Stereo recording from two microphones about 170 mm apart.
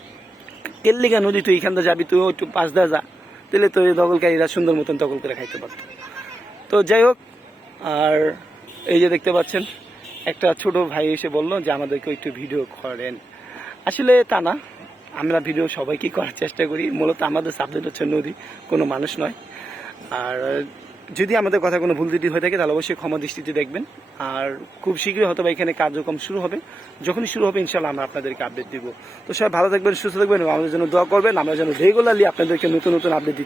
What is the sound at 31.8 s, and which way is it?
Speech, 15° left (ahead or behind).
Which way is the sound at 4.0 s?
Centre (ahead or behind).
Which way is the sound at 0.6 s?
15° left (ahead or behind).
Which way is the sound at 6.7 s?
5° left (ahead or behind).